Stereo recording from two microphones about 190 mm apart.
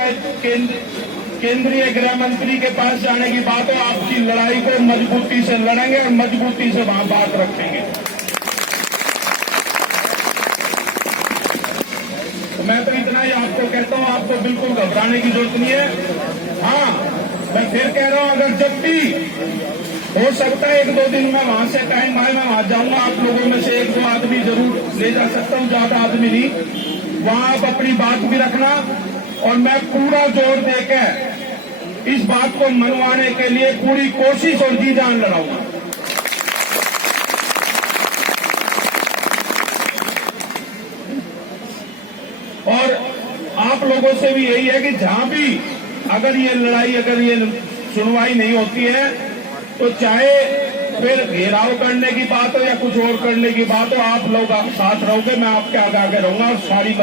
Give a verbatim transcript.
केंद्रीय गृह मंत्री के पास जाने की बात है, आपकी लड़ाई को मजबूती से लड़ेंगे और मजबूती से वहां बात रखेंगे। तो मैं तो इतना ही आपको कहता हूं, आपको बिल्कुल घबराने की जरूरत नहीं है। हाँ, मैं फिर कह रहा हूं, अगर जब भी हो सकता है एक दो दिन में वहां से टाइम आए, मैं वहां जाऊंगा। आप लोगों में से एक दो आदमी जरूर ले जा सकता हूं, ज्यादा आदमी नहीं। वहां आप अपनी बात भी रखना और मैं पूरा जोर देकर इस बात को मनवाने के लिए पूरी कोशिश और जी जान लड़ाऊंगा। और आप लोगों से भी यही है कि जहां भी अगर ये लड़ाई, अगर ये सुनवाई नहीं होती है, तो चाहे फिर घेराव करने की बात हो या कुछ और करने की बात हो, आप लोग आप साथ रहोगे, मैं आपके आगे आगे रहूंगा और सारी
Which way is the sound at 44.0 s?
50° right (ahead or behind).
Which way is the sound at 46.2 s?
50° right (ahead or behind).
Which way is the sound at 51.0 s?
50° right (ahead or behind).